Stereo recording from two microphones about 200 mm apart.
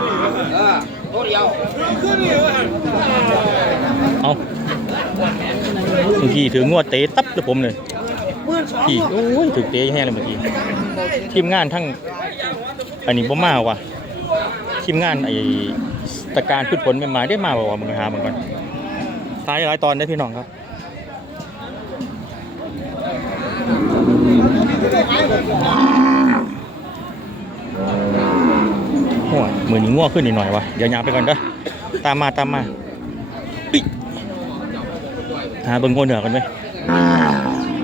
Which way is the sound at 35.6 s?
Centre (ahead or behind).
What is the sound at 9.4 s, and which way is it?
Speech, 20° left (ahead or behind).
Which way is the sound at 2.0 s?
45° right (ahead or behind).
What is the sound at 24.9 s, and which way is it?
Speech, 60° left (ahead or behind).